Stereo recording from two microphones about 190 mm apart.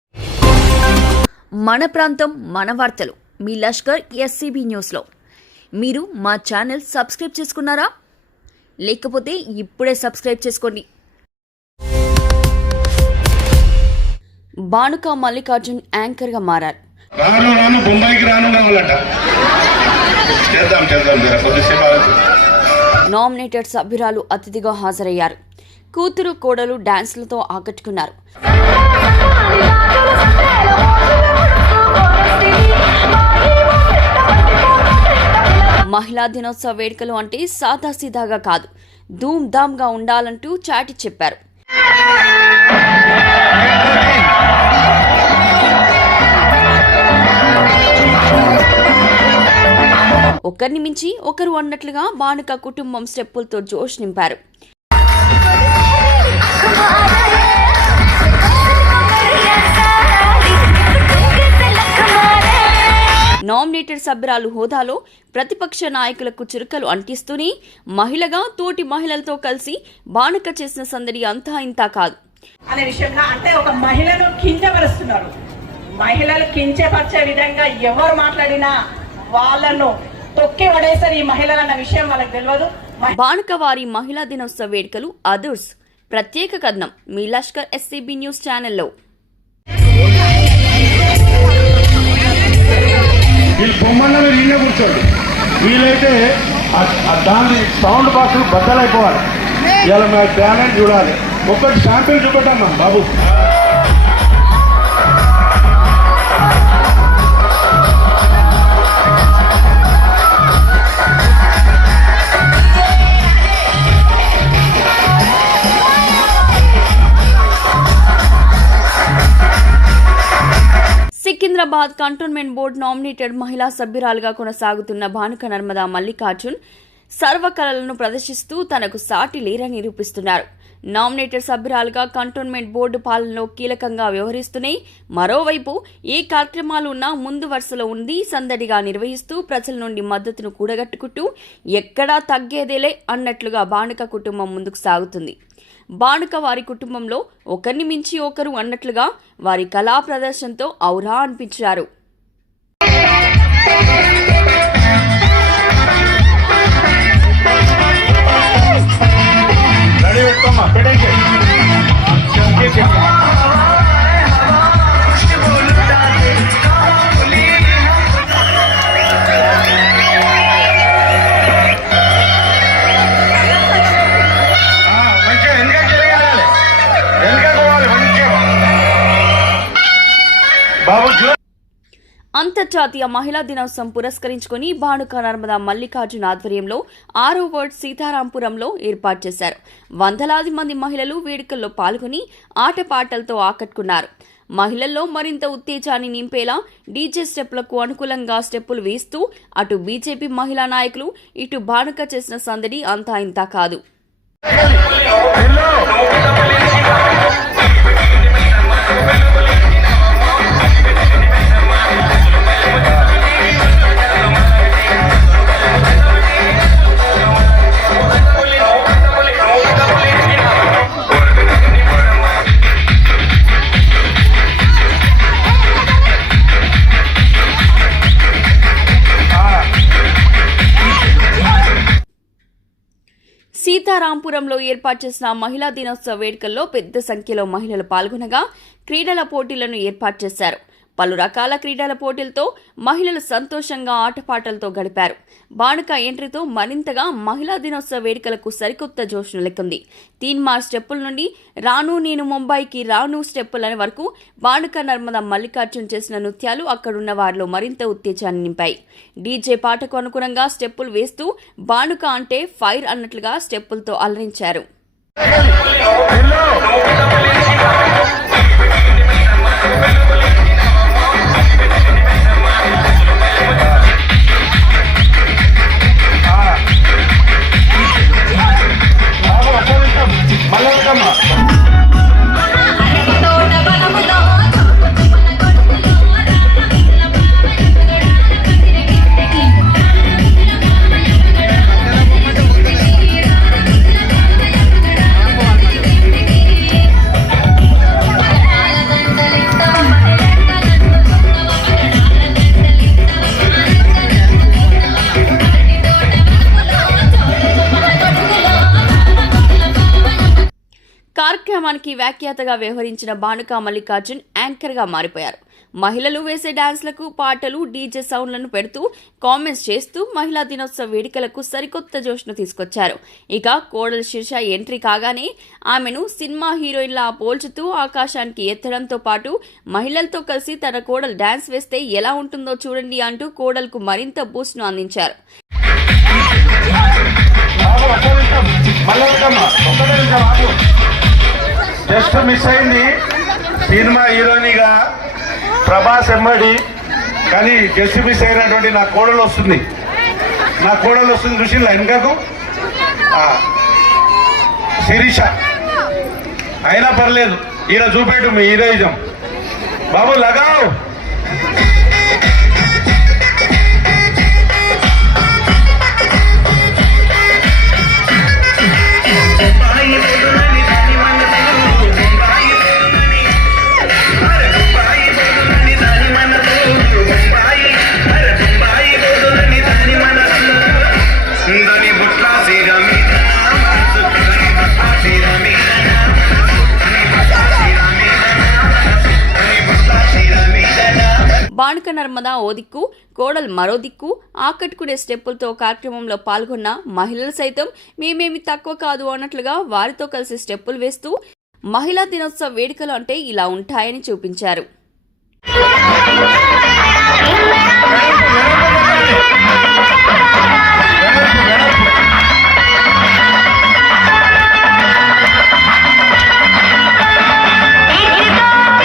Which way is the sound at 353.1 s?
60° right (ahead or behind).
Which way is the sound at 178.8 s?
30° right (ahead or behind).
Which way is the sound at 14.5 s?
Centre (ahead or behind).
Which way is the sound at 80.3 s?
60° right (ahead or behind).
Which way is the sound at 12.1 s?
Centre (ahead or behind).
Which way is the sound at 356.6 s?
70° right (ahead or behind).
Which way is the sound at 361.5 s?
70° right (ahead or behind).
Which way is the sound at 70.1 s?
5° left (ahead or behind).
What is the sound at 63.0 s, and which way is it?
Speech, 5° left (ahead or behind).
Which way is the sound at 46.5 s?
15° left (ahead or behind).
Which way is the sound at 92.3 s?
50° right (ahead or behind).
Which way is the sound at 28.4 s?
25° right (ahead or behind).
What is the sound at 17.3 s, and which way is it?
A man's voice, 70° right (ahead or behind).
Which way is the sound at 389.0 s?
65° left (ahead or behind).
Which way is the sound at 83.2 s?
10° left (ahead or behind).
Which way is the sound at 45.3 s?
25° left (ahead or behind).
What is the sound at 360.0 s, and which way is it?
A man's voice, 60° right (ahead or behind).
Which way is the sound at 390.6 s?
50° left (ahead or behind).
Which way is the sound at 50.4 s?
5° left (ahead or behind).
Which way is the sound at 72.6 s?
60° right (ahead or behind).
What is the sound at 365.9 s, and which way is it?
Music, 15° left (ahead or behind).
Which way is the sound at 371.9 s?
55° left (ahead or behind).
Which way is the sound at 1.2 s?
5° left (ahead or behind).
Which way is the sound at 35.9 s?
Centre (ahead or behind).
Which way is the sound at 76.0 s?
60° right (ahead or behind).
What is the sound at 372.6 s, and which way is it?
Music, 55° left (ahead or behind).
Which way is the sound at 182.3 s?
10° left (ahead or behind).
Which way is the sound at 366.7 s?
35° left (ahead or behind).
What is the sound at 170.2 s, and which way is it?
Music, 50° right (ahead or behind).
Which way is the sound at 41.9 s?
10° right (ahead or behind).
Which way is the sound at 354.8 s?
70° right (ahead or behind).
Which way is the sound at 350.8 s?
60° right (ahead or behind).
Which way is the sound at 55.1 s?
20° right (ahead or behind).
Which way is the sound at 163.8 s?
60° right (ahead or behind).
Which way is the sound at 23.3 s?
Centre (ahead or behind).